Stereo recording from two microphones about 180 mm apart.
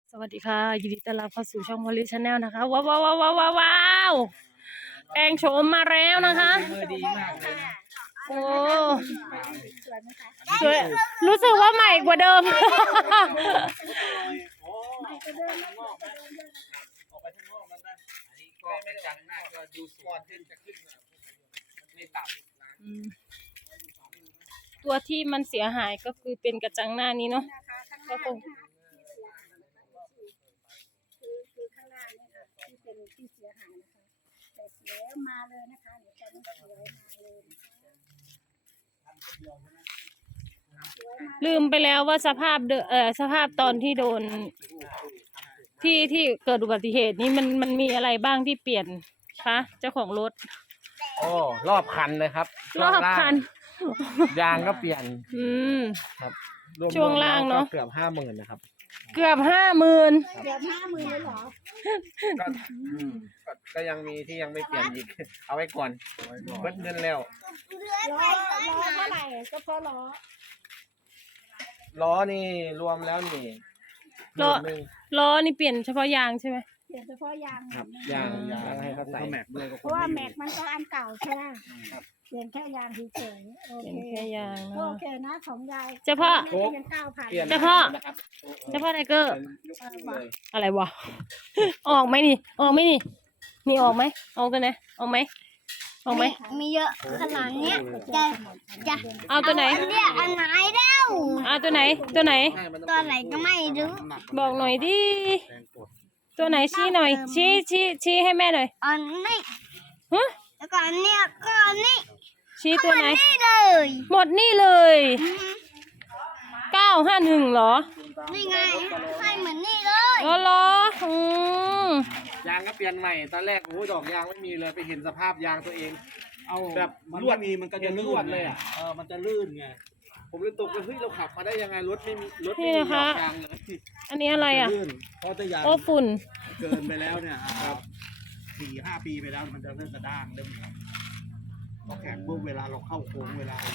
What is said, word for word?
สวัสดีค่ะยินดีต้อนรับเข้าสู่ช่อง Polly Channel นะคะว้าวว้าวว้าวว้าวแปลงโฉมมาแล้วนะคะโอ้สวยรู้สึกว่าใหม่กว่าเดิมตัวที่มันเสียหายก็คือเป็นกระจังหน้านี้เนาะก็คงคือข้างหน้าเนี่ยค่ะที่เป็นที่เสียหายนะคะแต่เสียมาเลยนะคะเดี๋ยวจะไม่สวยมาเลยลืมไปแล้วว่าสภาพเดอเอ่อสภาพตอนที่โดนที่ที่เกิดอุบัติเหตุนี้มันมันมีอะไรบ้างที่เปลี่ยนคะเจ้าของรถโอ้รอบคันเลยครับรอบคันยางก็เปลี่ยนอืมครับช่วงล่างเนาะเกือบห้าหมื่นนะครับเกือบห้าหมื่นเกือบห้าหมื่นเลยเหรอก็ก็ยังมีที่ยังไม่เปลี่ยนอีกเอาไว้ก่อนเบิดเงินแล้วล้อล้อเท่าไหร่ก็พอล้อล้อนี่รวมแล้วนี่ล้อล้อนี่เปลี่ยนเฉพาะยางใช่ไหมเปลี่ยนเฉพาะยางครับยางยางให้เขาใส่แม็กเลยเพราะว่าแม็กมันก็อันเก่าใช่ไหมเปลี่ยนแค่ยางเฉยๆโอเคแค่ยางโอเคนะของยายเฉพาะเฉพาะเฉพาะไทเกอร์อะไรวะออกไหมนี่ออกไหมนี่นี่ออกไหมออกกันนะออกไหมออกไหมมีเยอะขนาดนี้จะจะเอาตัวไหนเรียกอันไหนแล้วเอาตัวไหนตัวไหนตัวไหนก็ไม่รู้บอกหน่อยดิตัวไหนชี้หน่อยชี้ชี้ชี้ให้แม่หน่อยอันนี้ฮะแล้วก็อันนี้ก็อันนี้ชี้ตัวไหนหมดนี่เลยเก้าห้าหนึ่งเหรอนี่ไงให้เหมือนนี่เลยอ๋อเหรออืมยางก็เปลี่ยนใหม่ตอนแรกโอ้ดอกยางไม่มีเลยไปเห็นสภาพยางตัวเองเอาแบบลวดมีมันก็จะลื่นเลยอ่ะเออมันจะลื่นไงผมเลยตกเลยเฮ้ยเราขับมาได้ยังไงรถไม่มีรถไม่มียางเลยอันนี้อะไรอ่ะเพราะจะยางโอ้ฝุ่นเกินไปแล้วเนี่ยครับสี่ห้าปีไปแล้วมันจะเริ่มกระด้างเริ่มก็แข็งปุ๊บเวลาเราเข้าโค้งเวลา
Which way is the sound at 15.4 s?
25° left (ahead or behind).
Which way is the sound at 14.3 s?
30° left (ahead or behind).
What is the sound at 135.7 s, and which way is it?
Speech, 40° left (ahead or behind).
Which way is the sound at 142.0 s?
45° left (ahead or behind).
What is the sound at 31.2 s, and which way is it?
Music, 65° left (ahead or behind).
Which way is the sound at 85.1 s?
75° right (ahead or behind).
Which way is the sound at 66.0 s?
40° right (ahead or behind).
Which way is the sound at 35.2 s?
40° left (ahead or behind).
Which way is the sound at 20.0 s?
45° left (ahead or behind).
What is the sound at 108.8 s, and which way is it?
A child's voice, 10° right (ahead or behind).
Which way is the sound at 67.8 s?
60° right (ahead or behind).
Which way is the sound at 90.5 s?
5° right (ahead or behind).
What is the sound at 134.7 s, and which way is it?
Speech, 50° left (ahead or behind).